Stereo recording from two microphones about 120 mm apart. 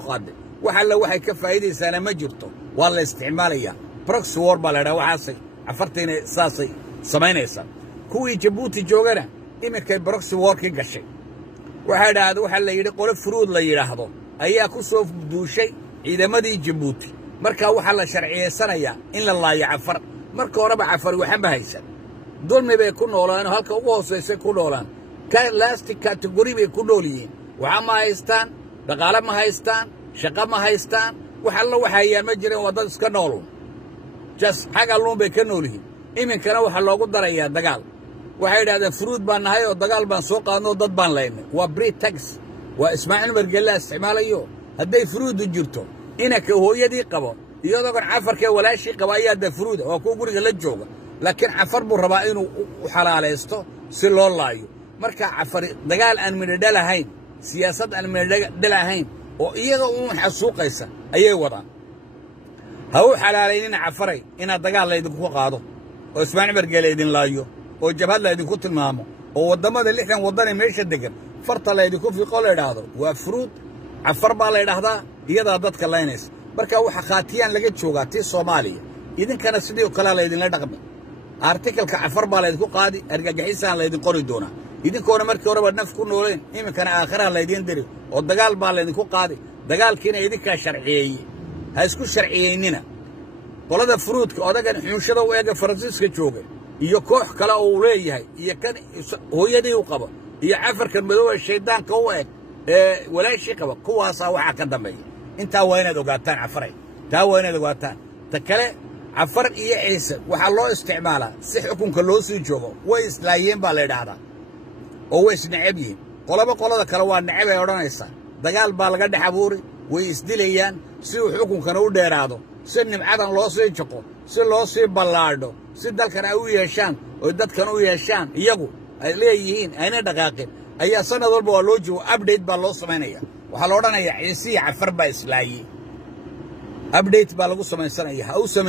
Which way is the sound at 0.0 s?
20° left (ahead or behind).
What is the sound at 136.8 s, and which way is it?
A man's voice, 25° left (ahead or behind).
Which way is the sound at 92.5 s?
25° left (ahead or behind).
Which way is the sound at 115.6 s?
25° left (ahead or behind).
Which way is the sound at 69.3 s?
25° left (ahead or behind).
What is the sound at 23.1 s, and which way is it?
Speech, 20° left (ahead or behind).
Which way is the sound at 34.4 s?
20° left (ahead or behind).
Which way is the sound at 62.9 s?
20° left (ahead or behind).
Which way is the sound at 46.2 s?
20° left (ahead or behind).